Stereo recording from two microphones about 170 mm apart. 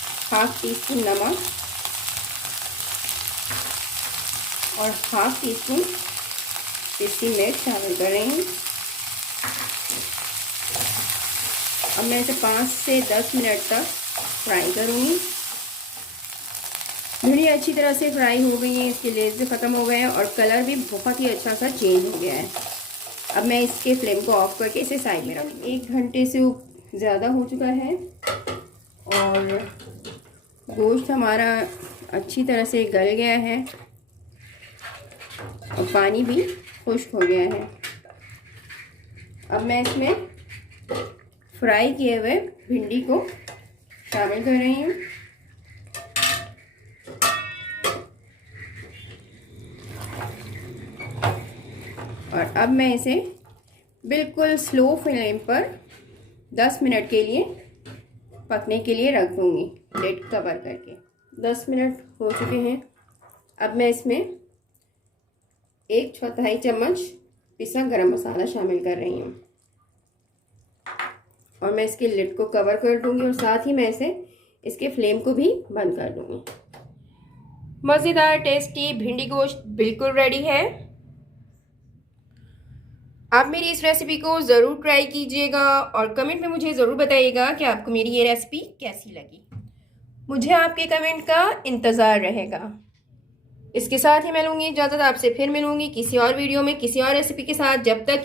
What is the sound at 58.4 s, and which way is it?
A woman's voice, 55° left (ahead or behind).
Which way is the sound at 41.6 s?
60° left (ahead or behind).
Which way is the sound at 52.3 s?
60° left (ahead or behind).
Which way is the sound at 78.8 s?
10° right (ahead or behind).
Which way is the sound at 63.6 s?
50° left (ahead or behind).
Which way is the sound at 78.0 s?
5° right (ahead or behind).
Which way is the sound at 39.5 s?
90° left.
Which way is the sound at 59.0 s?
55° left (ahead or behind).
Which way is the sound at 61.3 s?
70° left (ahead or behind).